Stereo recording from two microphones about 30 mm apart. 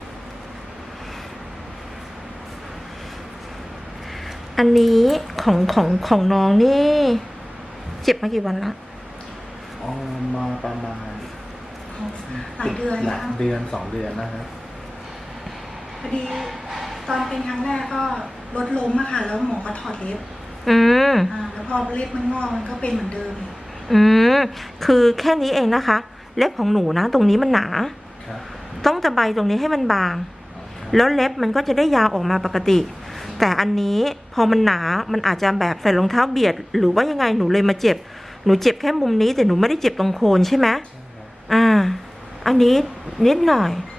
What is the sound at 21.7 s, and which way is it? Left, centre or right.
Speech, left.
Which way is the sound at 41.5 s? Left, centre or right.
Centre.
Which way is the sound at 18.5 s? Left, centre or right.
Left.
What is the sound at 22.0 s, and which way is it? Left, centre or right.
A woman's voice, left.